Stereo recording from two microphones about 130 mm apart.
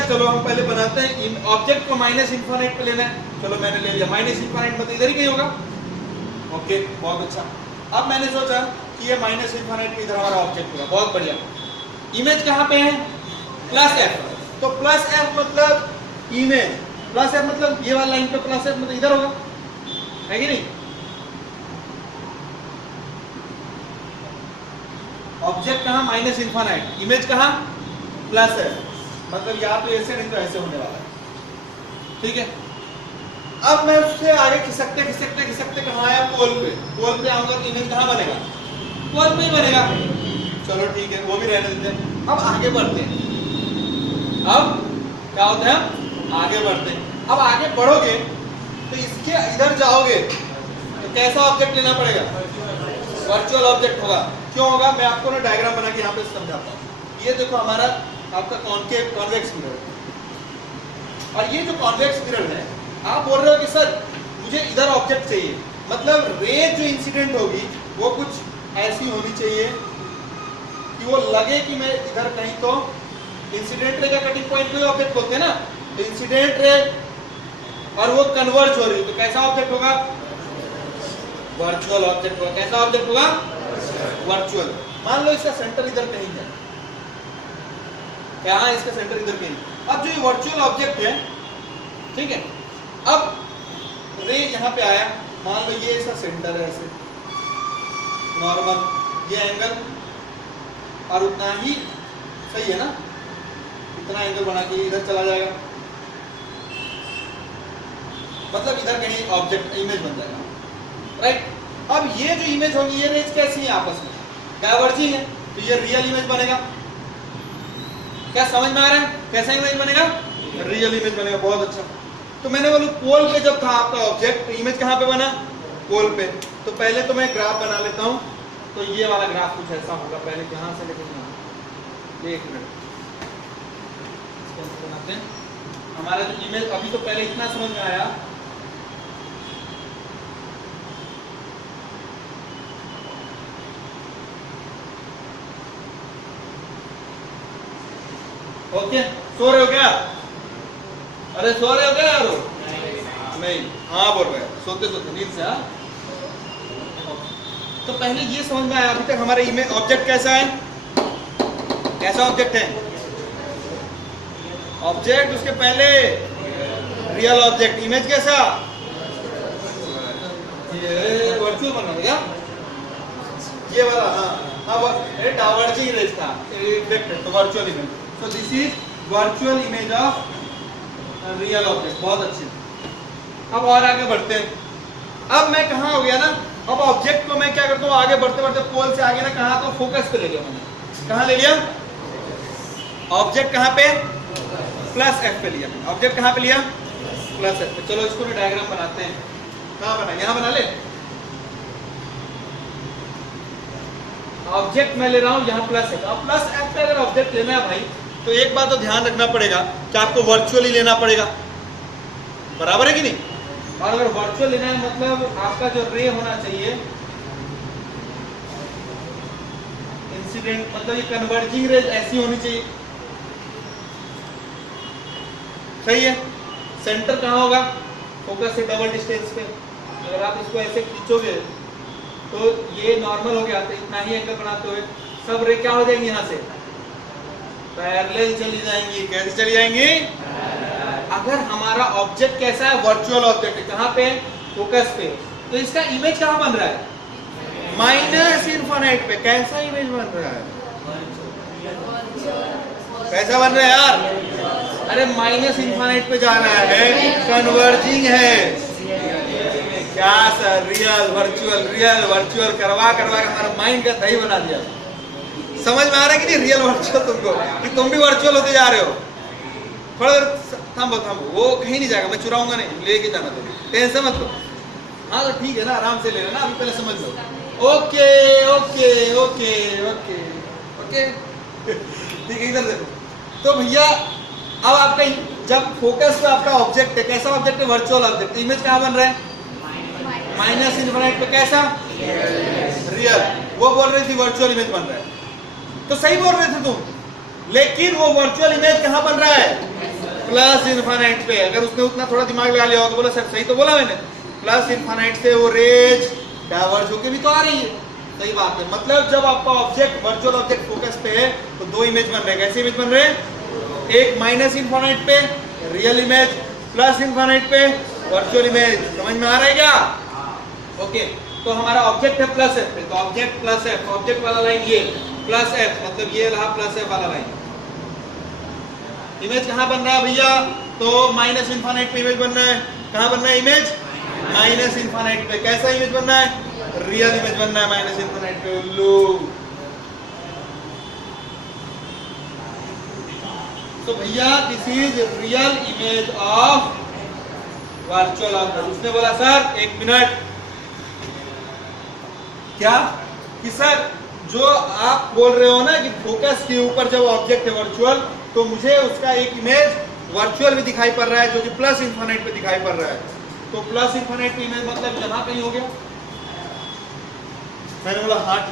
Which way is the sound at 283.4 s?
25° right (ahead or behind).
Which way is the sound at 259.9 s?
10° right (ahead or behind).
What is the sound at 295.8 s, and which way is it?
A man's voice, 20° right (ahead or behind).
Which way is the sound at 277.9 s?
35° right (ahead or behind).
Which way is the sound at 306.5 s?
20° right (ahead or behind).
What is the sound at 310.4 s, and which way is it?
Speech, 25° right (ahead or behind).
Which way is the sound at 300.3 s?
10° right (ahead or behind).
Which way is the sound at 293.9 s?
25° right (ahead or behind).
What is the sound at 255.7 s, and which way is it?
A man's voice, 10° right (ahead or behind).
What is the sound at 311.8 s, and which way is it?
A man's voice, 15° right (ahead or behind).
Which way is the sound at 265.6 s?
Centre (ahead or behind).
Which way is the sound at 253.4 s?
Centre (ahead or behind).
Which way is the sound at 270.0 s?
Centre (ahead or behind).